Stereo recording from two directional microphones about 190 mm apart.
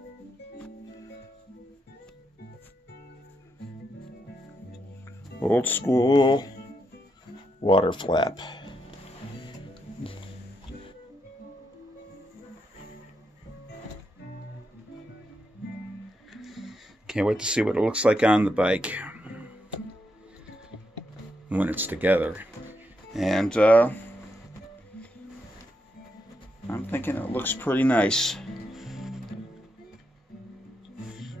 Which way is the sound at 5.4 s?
10° left (ahead or behind).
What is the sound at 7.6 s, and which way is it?
Speech, 25° left (ahead or behind).